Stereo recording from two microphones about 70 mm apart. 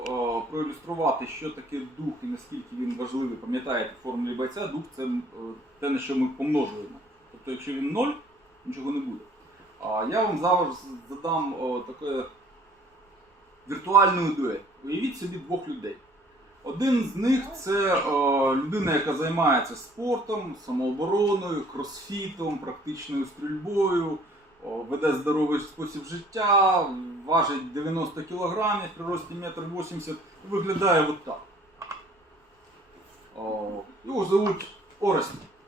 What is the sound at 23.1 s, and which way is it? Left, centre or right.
Speech, right.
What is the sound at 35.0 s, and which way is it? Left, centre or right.
Speech, right.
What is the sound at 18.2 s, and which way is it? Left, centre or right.
Speech, right.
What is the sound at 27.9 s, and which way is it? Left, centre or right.
Speech, right.